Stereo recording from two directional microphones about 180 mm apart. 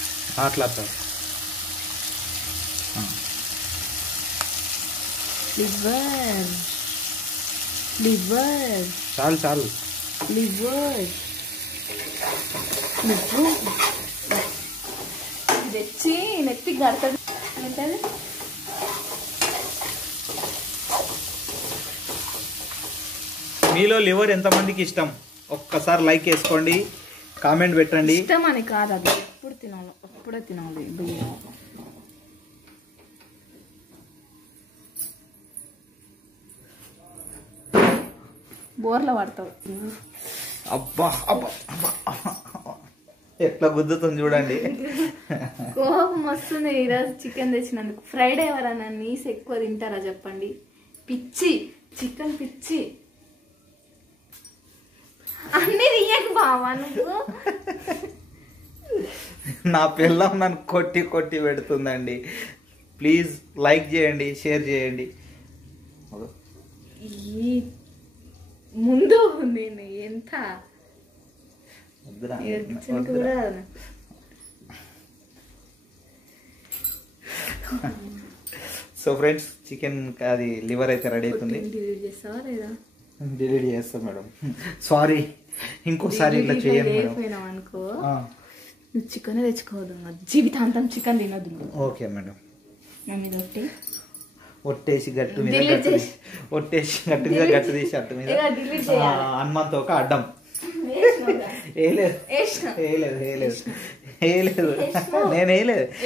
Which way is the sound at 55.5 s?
10° right (ahead or behind).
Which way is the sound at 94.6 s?
20° left (ahead or behind).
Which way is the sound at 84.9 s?
10° left (ahead or behind).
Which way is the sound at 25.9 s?
10° left (ahead or behind).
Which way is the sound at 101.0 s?
10° right (ahead or behind).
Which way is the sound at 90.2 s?
25° right (ahead or behind).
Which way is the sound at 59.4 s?
5° left (ahead or behind).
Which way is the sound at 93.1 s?
45° right (ahead or behind).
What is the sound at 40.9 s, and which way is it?
Speech, 15° right (ahead or behind).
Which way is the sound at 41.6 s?
10° left (ahead or behind).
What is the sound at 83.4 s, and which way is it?
Speech, centre (ahead or behind).